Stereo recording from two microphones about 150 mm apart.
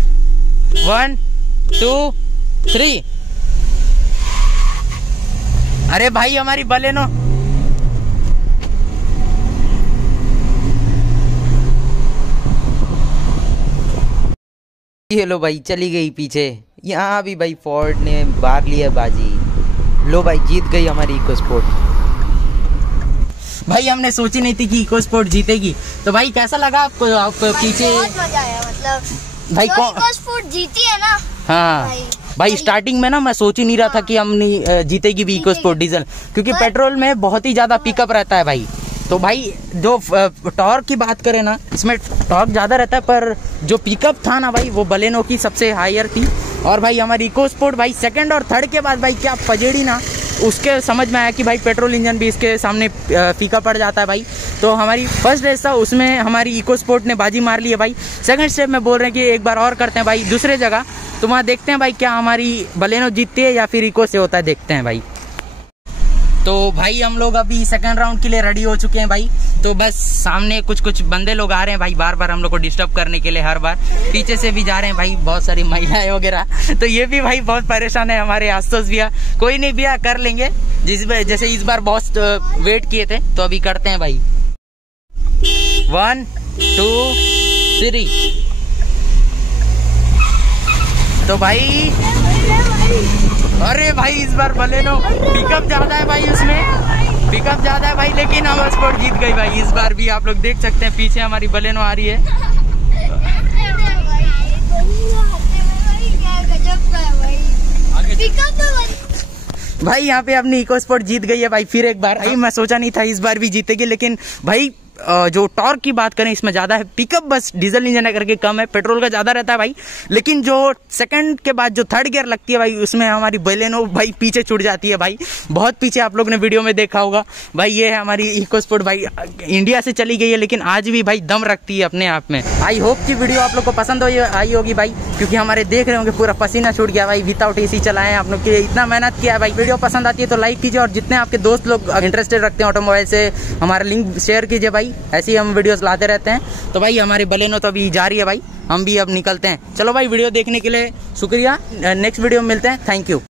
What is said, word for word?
One two three. अरे भाई हमारी बलेनो। ये लो भाई चली गई पीछे। यहाँ भी भाई फोर्ड ने भाग लिया बाजी। लो भाई जीत गई हमारी इको स्पोर्ट। भाई हमने सोची नहीं थी कि इको स्पोर्ट जीतेगी। तो भाई कैसा लगा आपको? आपको पीछे बहुत मजा आया। मतलब भाई कौन इको स्पोर्ट जीती है ना। हाँ भाई, भाई स्टार्टिंग में ना मैं सोच ही नहीं रहा था कि हम नहीं जीतेगी भी इको स्पोर्ट डीजल, क्योंकि पेट्रोल में बहुत ही ज्यादा पिकअप रहता है भाई। तो भाई जो टॉर्क की बात करें ना, इसमें टॉर्क ज़्यादा रहता है, पर जो पिकअप था ना भाई वो बलेनो की सबसे हायर थी। और भाई हमारी इको स्पोर्ट भाई सेकंड और थर्ड के बाद भाई क्या पजेड़ी ना, उसके समझ में आया कि भाई पेट्रोल इंजन भी इसके सामने फीका पड़ जाता है भाई। तो हमारी फर्स्ट रेस था, उसमें हमारी इको स्पोर्ट ने बाजी मार ली है भाई। सेकंड स्टेप में बोल रहे हैं कि एक बार और करते हैं भाई दूसरे जगह, तो वहाँ देखते हैं भाई क्या हमारी बलेनो जीतती है या फिर इको से होता है, देखते हैं भाई। तो भाई हम लोग अभी सेकंड राउंड के लिए रेडी हो चुके हैं भाई। तो बस सामने कुछ कुछ बंदे लोग आ रहे हैं भाई, बार बार हम लोग को डिस्टर्ब करने के लिए। हर बार पीछे से भी जा रहे हैं भाई, बहुत सारी महिलाएं वगैरह। तो ये भी भाई बहुत परेशान है हमारे आस्तोस भैया। कोई नहीं भैया, कर लेंगे जिस जैसे इस बार बहुत वेट किए थे, तो अभी करते हैं भाई। One two three. तो भाई अरे भाई इस बार बलेनो पिकअप ज्यादा है भाई, उसमें पिकअप ज्यादा है भाई, लेकिन हम स्पोर्ट जीत गई भाई इस बार भी। आप लोग देख सकते हैं पीछे हमारी बलेनो आ रही है। भाई यहाँ पे अपनी इको स्पोर्ट जीत गई है भाई फिर एक बार। भाई मैं सोचा नहीं था इस बार भी जीतेगी, लेकिन भाई जो टॉर्क की बात करें इसमें ज्यादा है, पिकअप बस डीजल इंजन करके कम है, पेट्रोल का ज्यादा रहता है भाई। लेकिन जो सेकंड के बाद जो थर्ड गियर लगती है भाई, उसमें हमारी बलेनो भाई पीछे छूट जाती है भाई, बहुत पीछे। आप लोग ने वीडियो में देखा होगा भाई। ये है हमारी इको स्पोर्ट भाई, इंडिया से चली गई है लेकिन आज भी भाई दम रखती है अपने आप में। आई होप की वीडियो आप लोग को पसंद आई होगी भाई, क्योंकि हमारे देख रहे होंगे पूरा पसीना छूट गया भाई, विदाउट एसी चलाए आप लोग के, इतना मेहनत किया है भाई। वीडियो पसंद आती है तो लाइक कीजिए, और जितने आपके दोस्त लोग इंटरेस्टेड रखते हैं ऑटोमोबाइल से, हमारा लिंक शेयर कीजिए भाई। ऐसे ही हम वीडियोस लाते रहते हैं। तो भाई हमारे बलेनो तो अभी जा रही है भाई, हम भी अब निकलते हैं। चलो भाई वीडियो देखने के लिए शुक्रिया, नेक्स्ट वीडियो में मिलते हैं, थैंक यू।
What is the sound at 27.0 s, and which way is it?
Speech, 30° right (ahead or behind).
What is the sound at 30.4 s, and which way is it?
Speech, 5° right (ahead or behind).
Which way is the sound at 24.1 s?
15° right (ahead or behind).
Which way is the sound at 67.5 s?
15° right (ahead or behind).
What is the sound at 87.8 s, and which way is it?
Speech, 35° right (ahead or behind).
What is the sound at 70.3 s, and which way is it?
Speech, 5° right (ahead or behind).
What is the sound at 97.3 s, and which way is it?
Speech, 15° right (ahead or behind).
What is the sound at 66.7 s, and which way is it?
Music, 90° right.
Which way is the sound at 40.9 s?
35° right (ahead or behind).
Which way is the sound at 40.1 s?
Centre (ahead or behind).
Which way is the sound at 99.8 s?
25° right (ahead or behind).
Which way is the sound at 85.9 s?
15° right (ahead or behind).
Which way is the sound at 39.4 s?
10° left (ahead or behind).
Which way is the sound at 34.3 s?
20° left (ahead or behind).